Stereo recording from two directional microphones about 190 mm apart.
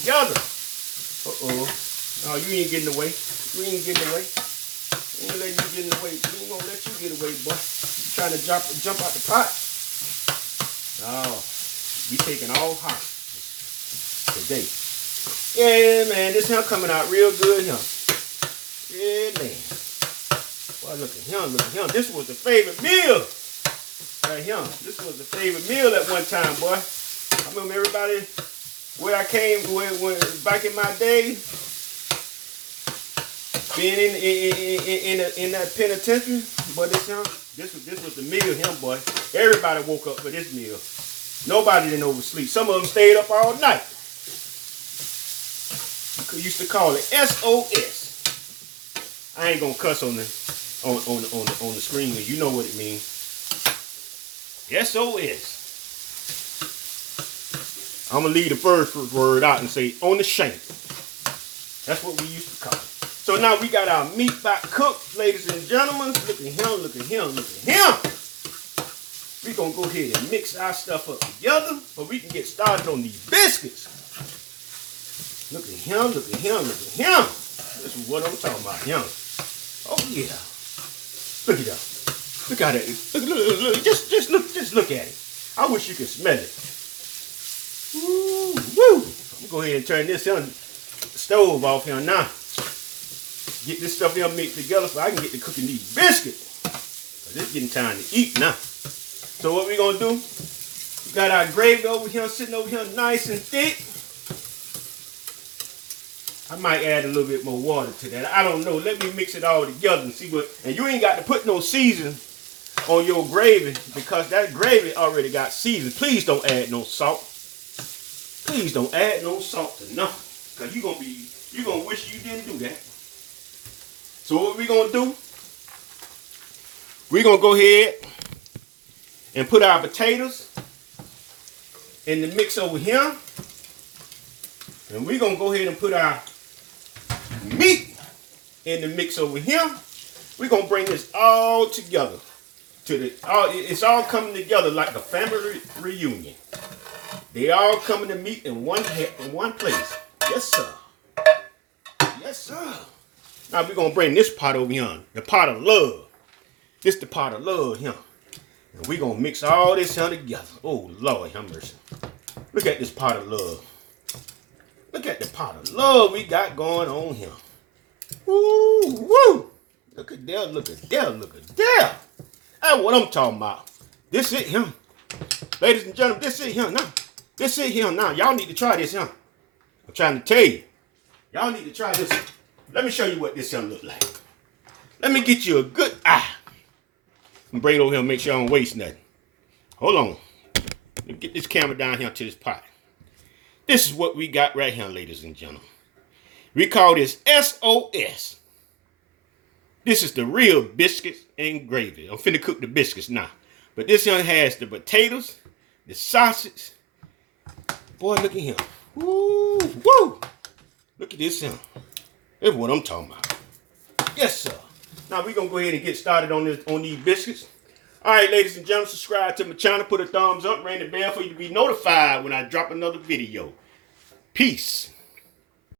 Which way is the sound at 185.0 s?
30° left (ahead or behind).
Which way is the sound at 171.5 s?
25° left (ahead or behind).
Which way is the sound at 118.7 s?
30° left (ahead or behind).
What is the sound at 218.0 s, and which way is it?
A man's voice, 25° left (ahead or behind).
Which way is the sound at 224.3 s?
30° left (ahead or behind).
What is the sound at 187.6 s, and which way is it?
Speech, 40° left (ahead or behind).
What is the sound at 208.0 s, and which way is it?
A man's voice, 35° left (ahead or behind).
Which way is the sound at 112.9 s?
30° left (ahead or behind).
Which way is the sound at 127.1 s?
40° left (ahead or behind).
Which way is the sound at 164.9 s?
30° left (ahead or behind).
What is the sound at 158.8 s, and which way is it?
Speech, 30° left (ahead or behind).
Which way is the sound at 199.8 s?
40° left (ahead or behind).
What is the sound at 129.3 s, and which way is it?
Speech, 40° left (ahead or behind).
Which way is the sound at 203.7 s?
40° left (ahead or behind).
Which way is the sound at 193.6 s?
40° left (ahead or behind).